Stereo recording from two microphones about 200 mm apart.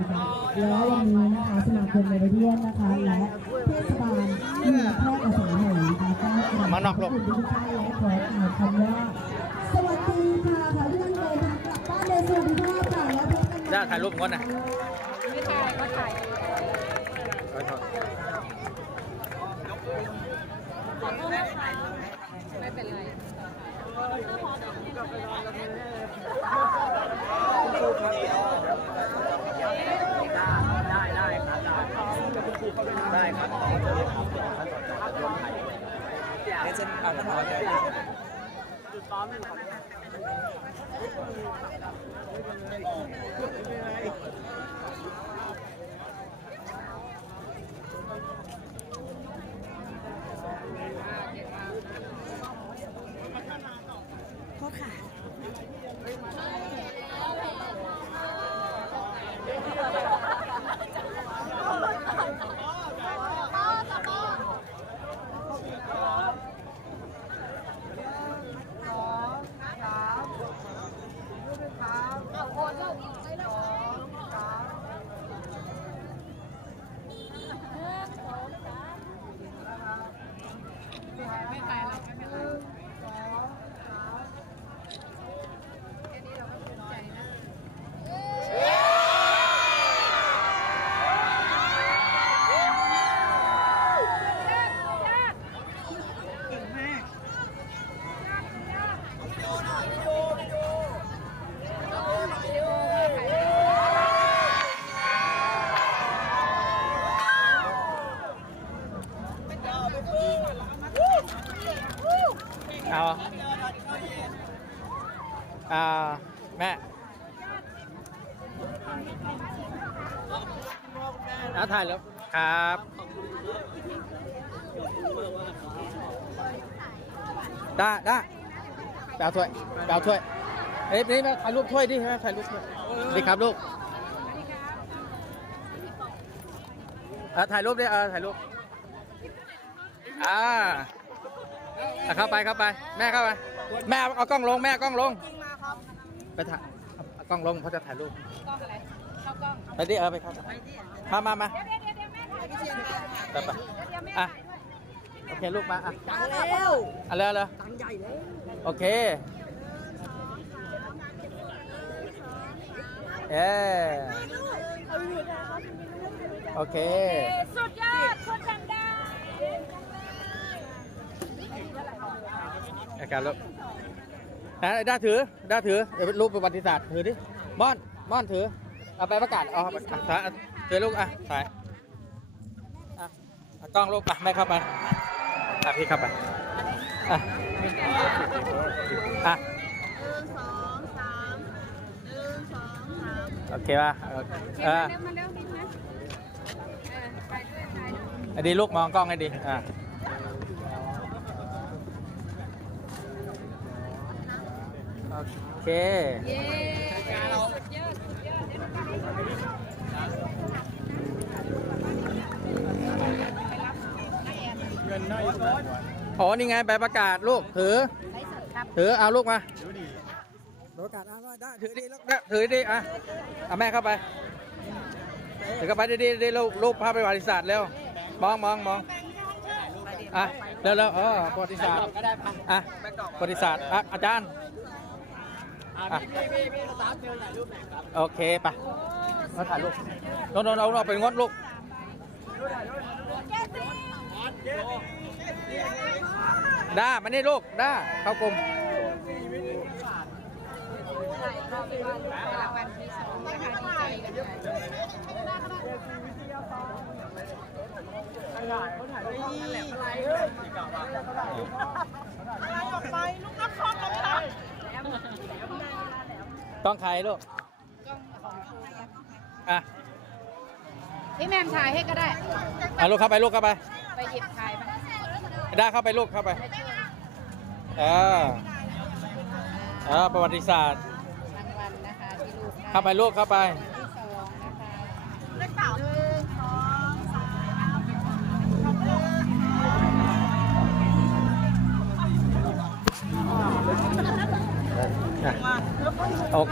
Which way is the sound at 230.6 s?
30° left (ahead or behind).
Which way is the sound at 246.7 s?
Centre (ahead or behind).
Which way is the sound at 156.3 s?
35° left (ahead or behind).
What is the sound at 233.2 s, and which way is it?
A man's voice, 10° left (ahead or behind).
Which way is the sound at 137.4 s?
15° left (ahead or behind).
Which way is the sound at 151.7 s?
35° right (ahead or behind).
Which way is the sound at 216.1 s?
Centre (ahead or behind).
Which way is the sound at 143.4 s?
15° left (ahead or behind).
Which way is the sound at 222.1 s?
5° right (ahead or behind).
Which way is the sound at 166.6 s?
15° left (ahead or behind).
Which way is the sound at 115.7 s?
5° left (ahead or behind).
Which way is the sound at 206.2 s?
50° left (ahead or behind).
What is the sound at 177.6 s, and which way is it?
Speech, 25° left (ahead or behind).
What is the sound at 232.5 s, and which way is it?
Speech, 20° left (ahead or behind).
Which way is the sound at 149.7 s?
10° right (ahead or behind).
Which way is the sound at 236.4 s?
45° right (ahead or behind).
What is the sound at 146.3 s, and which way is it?
Speech, 40° left (ahead or behind).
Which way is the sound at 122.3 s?
Centre (ahead or behind).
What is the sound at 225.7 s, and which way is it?
Speech, 10° right (ahead or behind).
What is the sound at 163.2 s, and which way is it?
Speech, 15° left (ahead or behind).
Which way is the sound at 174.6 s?
5° left (ahead or behind).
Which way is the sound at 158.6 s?
5° left (ahead or behind).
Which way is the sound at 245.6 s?
60° left (ahead or behind).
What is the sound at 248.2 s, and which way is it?
Run, 55° left (ahead or behind).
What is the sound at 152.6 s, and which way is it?
Speech, 45° right (ahead or behind).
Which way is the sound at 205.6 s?
10° right (ahead or behind).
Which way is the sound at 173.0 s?
Centre (ahead or behind).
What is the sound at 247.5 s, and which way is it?
A man's voice, 10° left (ahead or behind).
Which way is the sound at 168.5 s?
30° right (ahead or behind).